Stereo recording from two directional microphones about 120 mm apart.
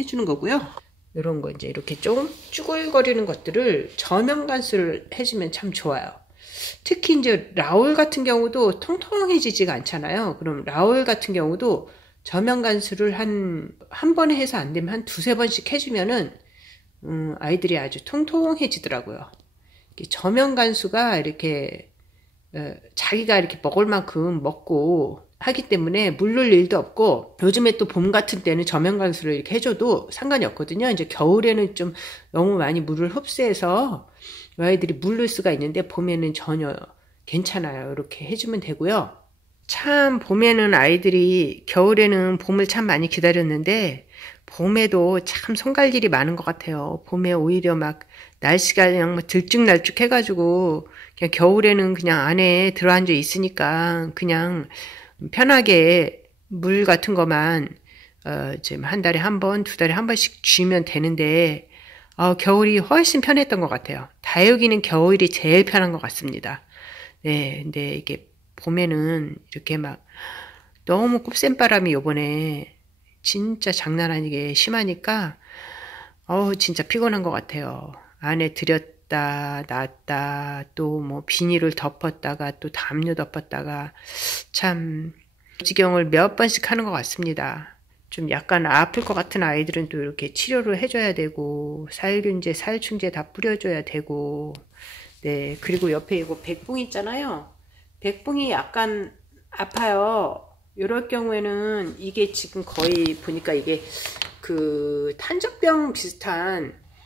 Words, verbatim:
해주는 거고요. 이런 거 이제 이렇게 좀 쭈글거리는 것들을 저면 간수를 해주면 참 좋아요. 특히 이제 라울 같은 경우도 통통해지지가 않잖아요. 그럼 라울 같은 경우도 저면 간수를 한, 한 번에 해서 안 되면 한 두세 번씩 해주면은, 음, 아이들이 아주 통통해지더라고요. 저면 간수가 이렇게, 어, 자기가 이렇게 먹을 만큼 먹고 하기 때문에 물릴 일도 없고, 요즘에 또 봄 같은 때는 저면 간수를 이렇게 해줘도 상관이 없거든요. 이제 겨울에는 좀 너무 많이 물을 흡수해서 아이들이 물릴 수가 있는데, 봄에는 전혀 괜찮아요. 이렇게 해주면 되고요. 참 봄에는 아이들이, 겨울에는 봄을 참 많이 기다렸는데 봄에도 참 손갈 일이 많은 것 같아요. 봄에 오히려 막 날씨가 그냥 막 들쭉날쭉 해가지고 그냥 겨울에는 그냥 안에 들어앉아 있으니까 그냥 편하게 물 같은 거만 어, 지금 한 달에 한 번, 두 달에 한 번씩 주면 되는데 어, 겨울이 훨씬 편했던 것 같아요. 다육이는 겨울이 제일 편한 것 같습니다. 네, 근데 이게 봄에는 이렇게 막 너무 곱센바람이 요번에 진짜 장난 아니게 심하니까 어우 진짜 피곤한 것 같아요. 안에 들였다 놨다 또 뭐 비닐을 덮었다가 또 담요 덮었다가 참 지경을 몇 번씩 하는 것 같습니다. 좀 약간 아플 것 같은 아이들은 또 이렇게 치료를 해줘야 되고 살균제 살충제 다 뿌려줘야 되고 네 그리고 옆에 이거 백봉 있잖아요. 백봉이 약간 아파요. 이럴 경우에는 이게 지금 거의 보니까 이게 그 탄저병 비슷한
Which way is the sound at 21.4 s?
30° left (ahead or behind).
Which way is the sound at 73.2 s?
35° left (ahead or behind).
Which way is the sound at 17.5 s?
30° left (ahead or behind).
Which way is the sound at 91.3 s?
10° left (ahead or behind).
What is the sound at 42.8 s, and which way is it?
Speech, 30° left (ahead or behind).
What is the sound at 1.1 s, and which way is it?
Speech, 20° left (ahead or behind).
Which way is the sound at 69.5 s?
30° left (ahead or behind).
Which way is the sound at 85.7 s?
30° left (ahead or behind).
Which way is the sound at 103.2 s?
25° left (ahead or behind).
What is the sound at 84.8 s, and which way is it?
Speech, 10° left (ahead or behind).